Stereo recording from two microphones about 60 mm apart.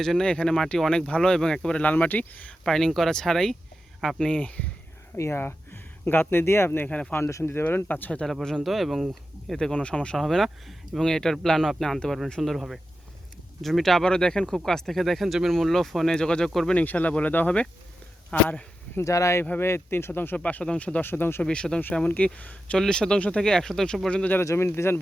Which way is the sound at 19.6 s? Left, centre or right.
Left.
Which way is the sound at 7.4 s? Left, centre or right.
Left.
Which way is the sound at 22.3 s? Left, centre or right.
Left.